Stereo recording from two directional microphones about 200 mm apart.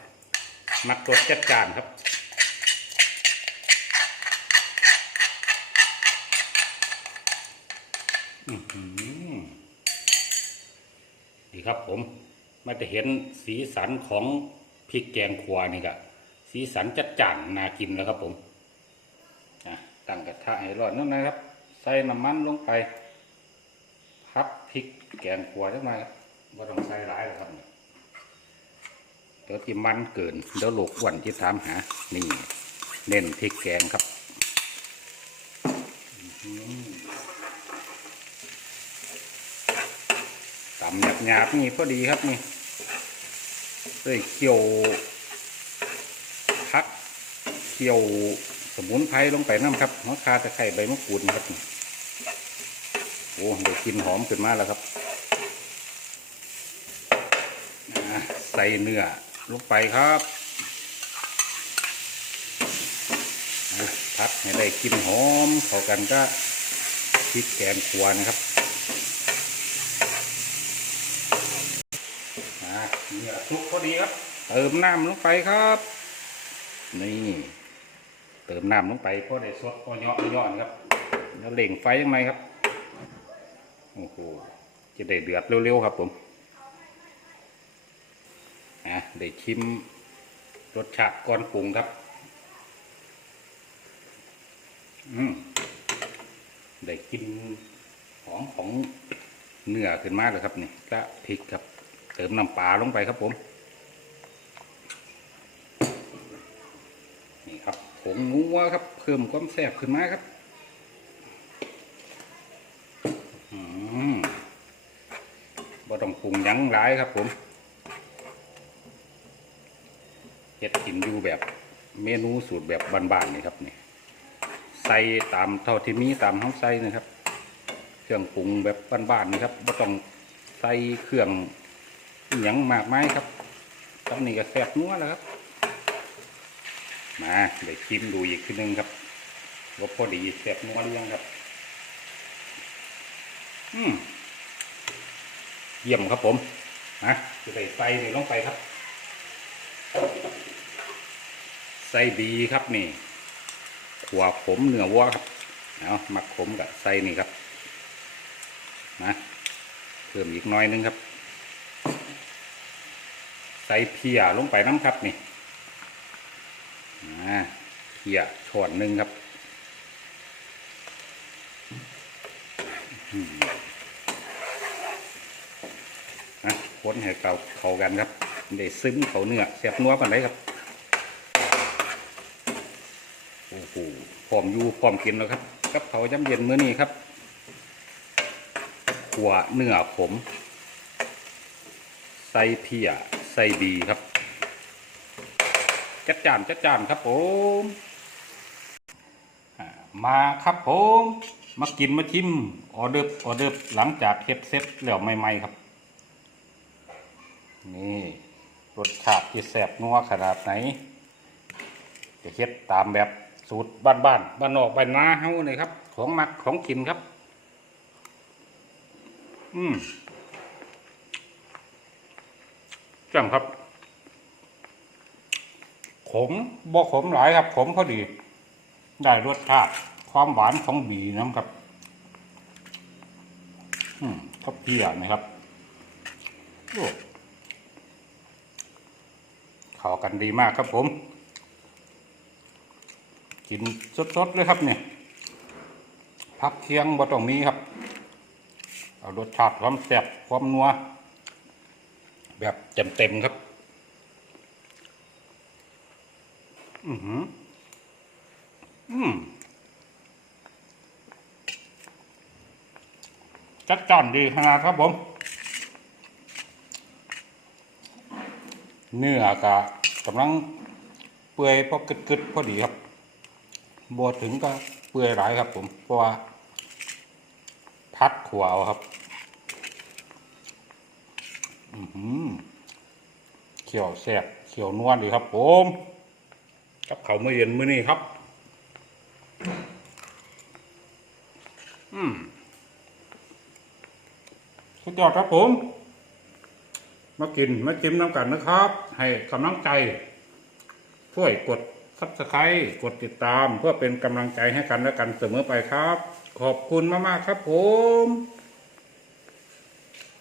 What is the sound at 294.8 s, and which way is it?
Speech, 20° right (ahead or behind).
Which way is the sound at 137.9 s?
55° left (ahead or behind).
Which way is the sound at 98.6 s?
55° left (ahead or behind).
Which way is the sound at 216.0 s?
20° right (ahead or behind).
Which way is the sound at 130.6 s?
55° left (ahead or behind).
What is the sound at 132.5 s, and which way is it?
Cutlery, 50° left (ahead or behind).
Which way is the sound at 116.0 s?
55° left (ahead or behind).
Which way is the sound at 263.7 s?
25° right (ahead or behind).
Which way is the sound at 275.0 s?
20° right (ahead or behind).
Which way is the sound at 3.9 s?
15° left (ahead or behind).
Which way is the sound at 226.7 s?
20° right (ahead or behind).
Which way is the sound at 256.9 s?
5° left (ahead or behind).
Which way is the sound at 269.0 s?
25° right (ahead or behind).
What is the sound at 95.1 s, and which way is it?
Speech, 55° left (ahead or behind).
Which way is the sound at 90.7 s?
60° left (ahead or behind).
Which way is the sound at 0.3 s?
15° left (ahead or behind).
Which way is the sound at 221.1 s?
Centre (ahead or behind).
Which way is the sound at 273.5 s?
20° right (ahead or behind).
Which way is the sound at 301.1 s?
15° right (ahead or behind).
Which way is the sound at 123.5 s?
60° left (ahead or behind).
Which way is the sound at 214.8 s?
45° right (ahead or behind).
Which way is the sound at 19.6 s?
40° left (ahead or behind).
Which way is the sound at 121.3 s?
55° left (ahead or behind).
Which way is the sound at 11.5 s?
40° left (ahead or behind).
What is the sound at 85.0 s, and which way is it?
Speech, 55° left (ahead or behind).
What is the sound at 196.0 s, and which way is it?
Stir, 50° left (ahead or behind).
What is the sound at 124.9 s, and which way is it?
Cutlery, 55° left (ahead or behind).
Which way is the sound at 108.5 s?
60° left (ahead or behind).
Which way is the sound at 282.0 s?
20° right (ahead or behind).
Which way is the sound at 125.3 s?
55° left (ahead or behind).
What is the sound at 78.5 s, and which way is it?
Speech, 55° left (ahead or behind).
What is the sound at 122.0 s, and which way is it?
Cutlery, 55° left (ahead or behind).